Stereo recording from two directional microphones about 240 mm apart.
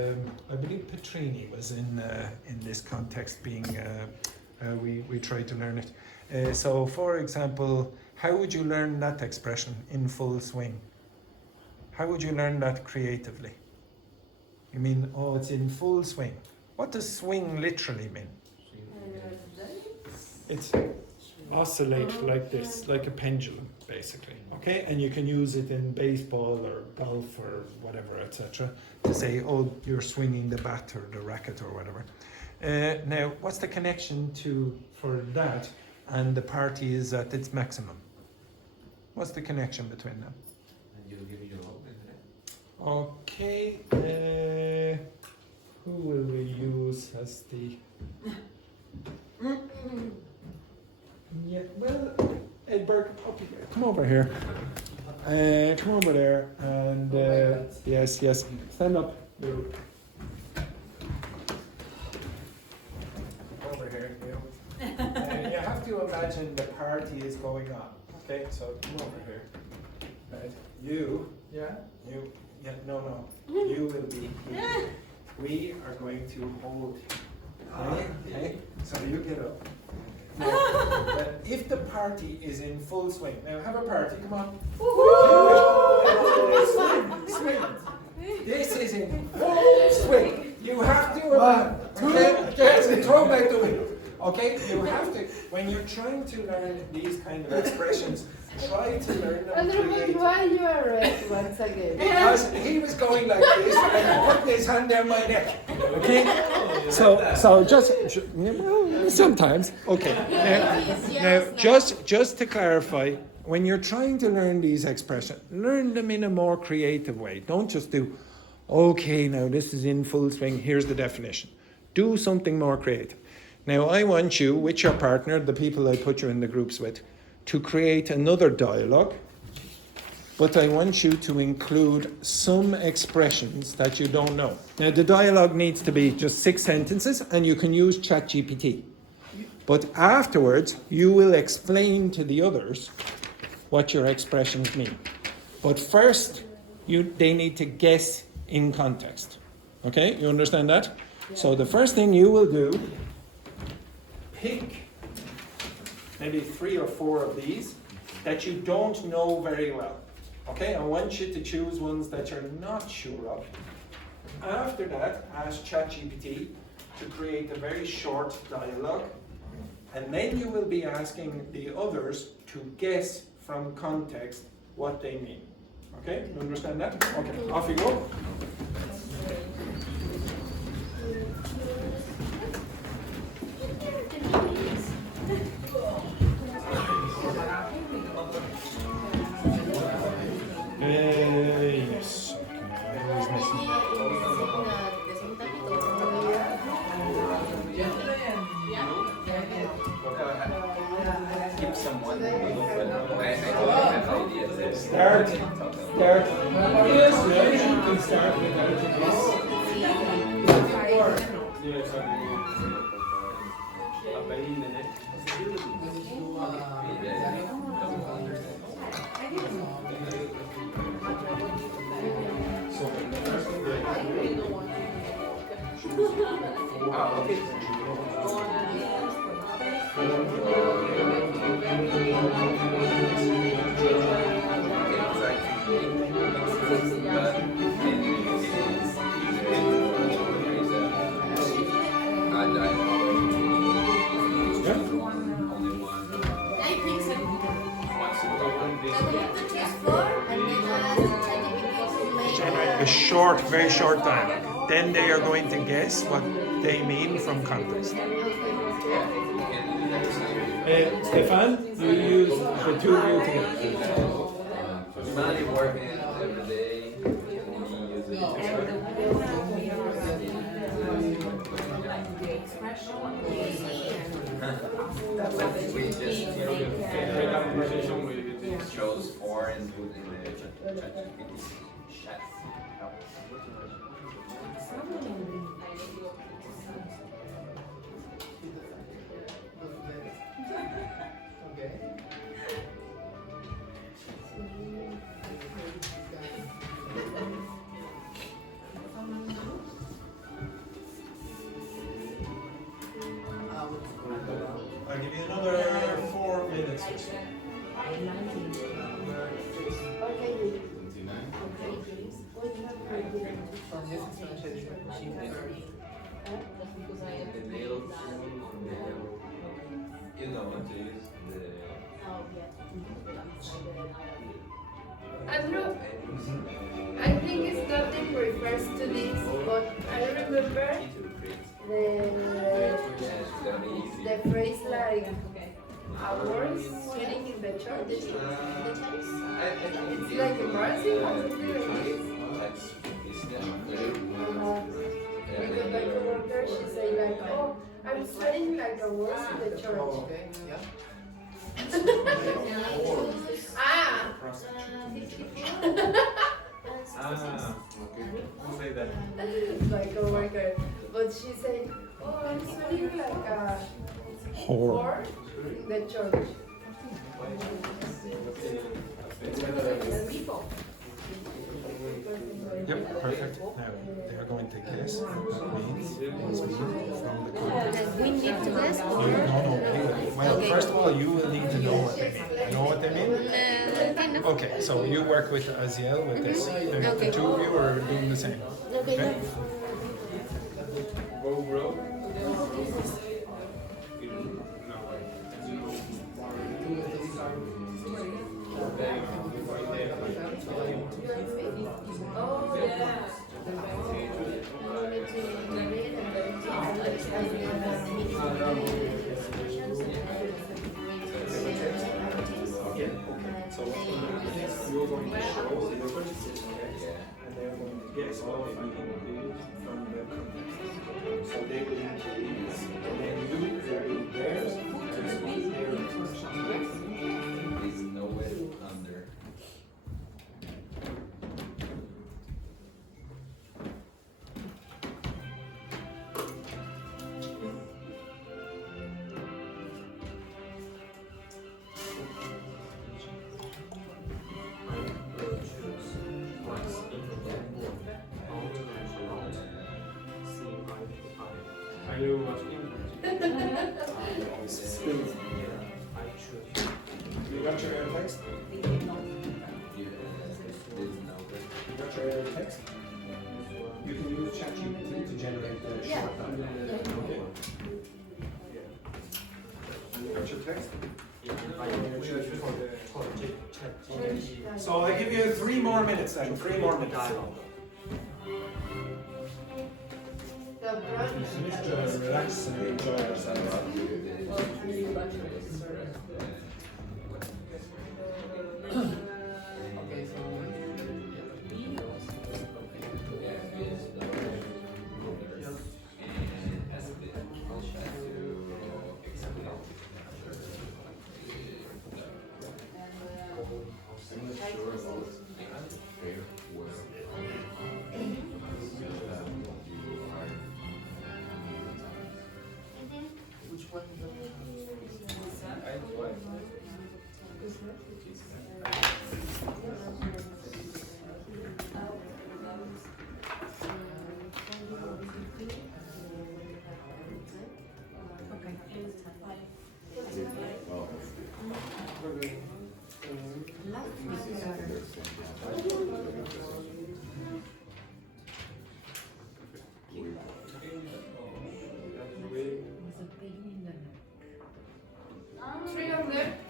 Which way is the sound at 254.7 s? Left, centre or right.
Centre.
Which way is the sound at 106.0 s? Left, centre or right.
Right.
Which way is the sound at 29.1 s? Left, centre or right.
Centre.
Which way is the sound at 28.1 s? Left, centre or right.
Right.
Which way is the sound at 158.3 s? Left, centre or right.
Centre.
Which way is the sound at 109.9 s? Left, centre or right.
Centre.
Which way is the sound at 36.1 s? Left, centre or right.
Centre.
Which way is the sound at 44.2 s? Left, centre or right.
Right.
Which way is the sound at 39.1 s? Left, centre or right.
Centre.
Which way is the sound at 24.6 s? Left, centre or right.
Right.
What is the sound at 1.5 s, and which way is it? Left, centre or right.
Speech, right.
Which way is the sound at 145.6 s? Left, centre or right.
Right.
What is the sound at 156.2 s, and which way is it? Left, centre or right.
Speech, centre.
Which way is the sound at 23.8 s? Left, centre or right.
Right.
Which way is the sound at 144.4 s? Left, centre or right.
Right.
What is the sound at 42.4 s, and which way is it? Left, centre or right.
Speech, right.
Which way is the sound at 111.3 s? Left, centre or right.
Centre.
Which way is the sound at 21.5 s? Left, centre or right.
Right.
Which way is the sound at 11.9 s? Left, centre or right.
Centre.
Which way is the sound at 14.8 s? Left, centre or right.
Centre.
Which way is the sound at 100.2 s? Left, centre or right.
Left.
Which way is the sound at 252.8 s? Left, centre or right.
Centre.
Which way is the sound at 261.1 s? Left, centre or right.
Right.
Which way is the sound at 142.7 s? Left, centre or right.
Right.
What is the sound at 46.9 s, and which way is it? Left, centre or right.
Speech, right.